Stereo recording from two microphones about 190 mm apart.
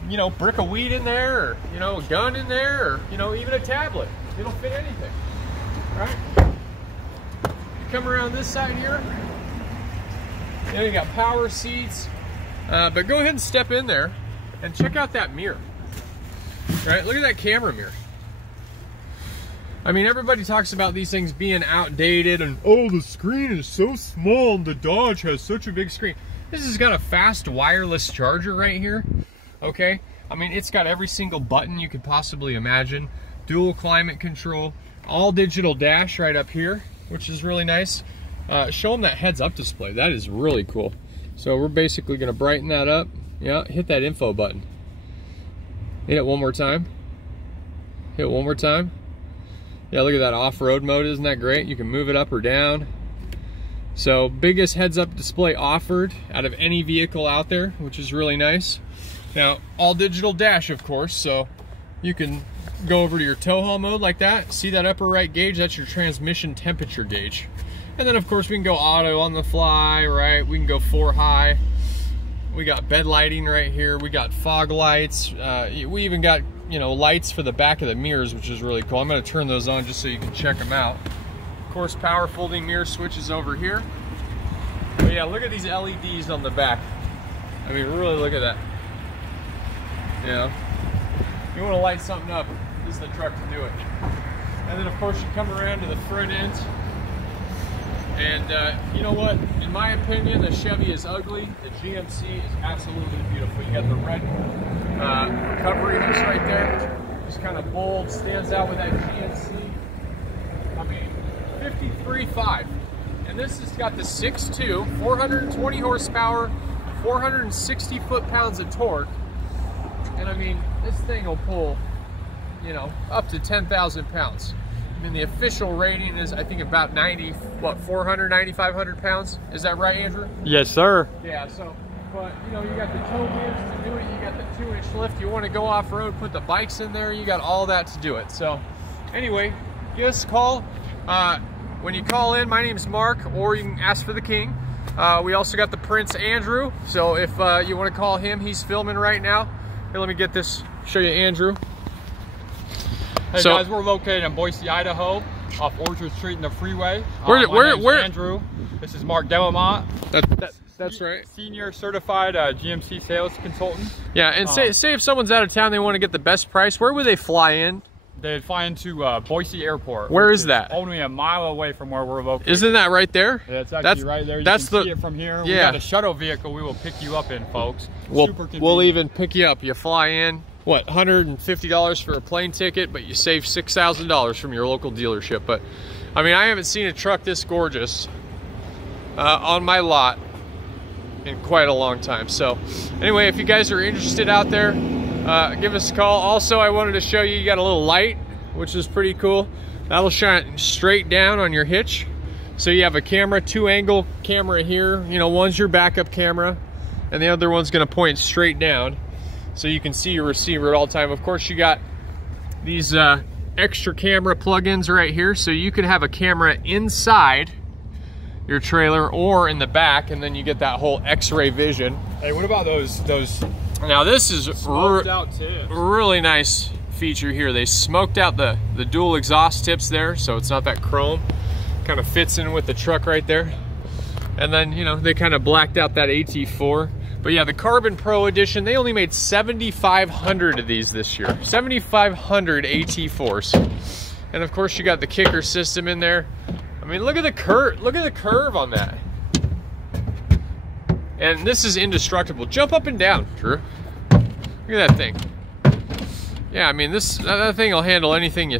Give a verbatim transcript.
you know, brick of weed in there, or, you know, a gun in there, or, you know, even a tablet. It'll fit anything, right? You come around this side here, you know, you got power seats, uh, but go ahead and step in there and check out that mirror, right? Look at that camera mirror. I mean, everybody talks about these things being outdated and, oh, the screen is so small and the Dodge has such a big screen. This has got a fast wireless charger right here, okay? I mean, it's got every single button you could possibly imagine. Dual climate control, all digital dash right up here, which is really nice. Uh, show them that heads-up display. That is really cool. So we're basically going to brighten that up. Yeah, hit that info button. Hit it one more time. Hit it one more time. Yeah, look at that off-road mode. Isn't that great? You can move it up or down. So biggest heads-up display offered out of any vehicle out there, which is really nice. Now, all digital dash, of course, so you can go over to your tow haul mode like that. See that upper right gauge? That's your transmission temperature gauge. And then, of course, we can go auto on the fly, right? We can go four high. We got bed lighting right here. We got fog lights. Uh, we even got, you know, lights for the back of the mirrors, which is really cool. I'm going to turn those on just so you can check them out. Of course, power folding mirror switches over here. But yeah, look at these L E Ds on the back. I mean, really look at that. You know, you want to light something up, this is the truck to do it. And then, of course, you come around to the front end. And uh, you know what? In my opinion, the Chevy is ugly. The G M C is absolutely beautiful. You got the red uh, recovery just right there. Just kind of bold, stands out with that G M C. I mean, fifty-three point five. And this has got the six two, four hundred twenty horsepower, four hundred sixty foot-pounds of torque. And I mean, this thing will pull, you know, up to ten thousand pounds. I mean, the official rating is, I think, about ninety, what, four hundred, ninety-five hundred pounds? Is that right, Andrew? Yes, sir. Yeah, so, but, you know, you got the tow bins to do it. You got the two inch lift. You want to go off-road, put the bikes in there. You got all that to do it. So, anyway, give us a call. Uh, when you call in, my name's Mark, or you can ask for the King. Uh, we also got the Prince Andrew. So, if uh, you want to call him, he's filming right now. Here, let me get this, show you Andrew. Hey so, guys, we're located in Boise, Idaho, off Orchard Street in the freeway. Where, uh, my where, name's where? Andrew. This is Mark Delamont. That, that, that's right. Senior certified uh, G M C sales consultant. Yeah, and um, say, say if someone's out of town, they want to get the best price, where would they fly in? They'd fly into uh, Boise Airport. Where is that? Only a mile away from where we're located. Isn't that right there? Yeah, it's actually that's, right there. You that's can the, see it from here. Yeah. We got a shuttle vehicle we will pick you up in, folks. We'll, Super convenient. We'll even pick you up. You fly in. What, one hundred fifty dollars for a plane ticket, but you save six thousand dollars from your local dealership. But, I mean, I haven't seen a truck this gorgeous uh, on my lot in quite a long time. So, anyway, if you guys are interested out there, uh, give us a call. Also, I wanted to show you, you got a little light, which is pretty cool. That'll shine straight down on your hitch. So you have a camera, two-angle camera here. You know, one's your backup camera, and the other one's going to point straight down, so you can see your receiver at all time. Of course, you got these uh, extra camera plugins right here, so you can have a camera inside your trailer or in the back, and then you get that whole X-ray vision. Hey, what about those those? Now this is smoked out tips. Really nice feature here. They smoked out the the dual exhaust tips there, so it's not that chrome. Kind of fits in with the truck right there. And then, you know, they kind of blacked out that A T four. But yeah, the Carbon Pro Edition, they only made seventy-five hundred of these this year. seventy-five hundred A T fours. And of course you got the kicker system in there. I mean, look at the curve, look at the curve on that. And this is indestructible. Jump up and down, Drew. Look at that thing. Yeah, I mean, this that thing will handle anything you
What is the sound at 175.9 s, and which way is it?
Speech, 15° right (ahead or behind).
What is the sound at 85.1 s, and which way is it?
Speech, 10° left (ahead or behind).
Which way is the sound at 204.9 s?
10° right (ahead or behind).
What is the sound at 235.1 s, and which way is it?
Speech, 5° left (ahead or behind).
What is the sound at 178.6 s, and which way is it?
Speech, 25° left (ahead or behind).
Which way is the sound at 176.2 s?
Centre (ahead or behind).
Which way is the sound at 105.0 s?
15° left (ahead or behind).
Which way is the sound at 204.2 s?
30° right (ahead or behind).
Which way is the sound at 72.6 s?
45° left (ahead or behind).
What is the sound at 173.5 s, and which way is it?
Speech, 10° right (ahead or behind).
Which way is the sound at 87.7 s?
45° left (ahead or behind).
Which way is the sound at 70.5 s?
50° left (ahead or behind).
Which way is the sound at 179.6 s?
15° left (ahead or behind).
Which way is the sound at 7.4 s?
5° left (ahead or behind).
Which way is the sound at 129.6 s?
25° left (ahead or behind).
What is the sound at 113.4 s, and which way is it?
Speech, 20° left (ahead or behind).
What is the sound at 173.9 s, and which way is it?
Speech, 30° right (ahead or behind).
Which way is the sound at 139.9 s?
20° left (ahead or behind).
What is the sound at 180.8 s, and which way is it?
Speech, 40° left (ahead or behind).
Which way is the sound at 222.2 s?
45° left (ahead or behind).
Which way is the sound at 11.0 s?
25° left (ahead or behind).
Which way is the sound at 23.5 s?
45° left (ahead or behind).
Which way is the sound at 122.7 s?
20° left (ahead or behind).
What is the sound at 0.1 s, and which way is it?
Speech, 30° left (ahead or behind).